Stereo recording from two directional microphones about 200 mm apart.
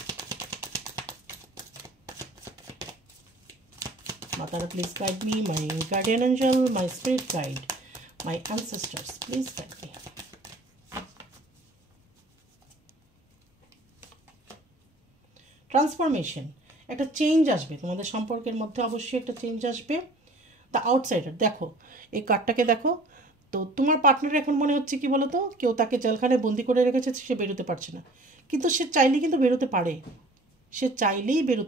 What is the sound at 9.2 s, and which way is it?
Speech, 20° right (ahead or behind).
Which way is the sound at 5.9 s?
40° right (ahead or behind).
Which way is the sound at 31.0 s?
40° right (ahead or behind).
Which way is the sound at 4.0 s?
15° right (ahead or behind).